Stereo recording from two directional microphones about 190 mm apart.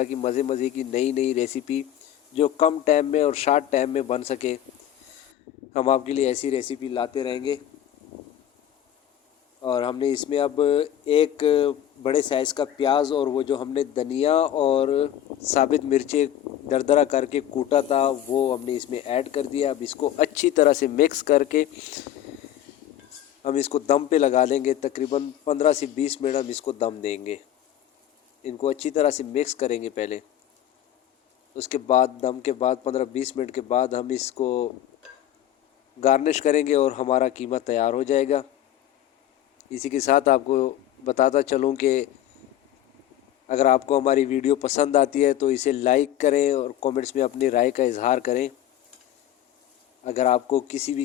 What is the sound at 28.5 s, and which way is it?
A man's voice, 35° left (ahead or behind).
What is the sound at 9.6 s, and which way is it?
Speech, 25° left (ahead or behind).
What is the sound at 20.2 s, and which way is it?
Speech, 40° left (ahead or behind).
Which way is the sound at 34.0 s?
35° left (ahead or behind).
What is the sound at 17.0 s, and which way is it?
A man's voice, 35° left (ahead or behind).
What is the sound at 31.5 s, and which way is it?
A man's voice, 35° left (ahead or behind).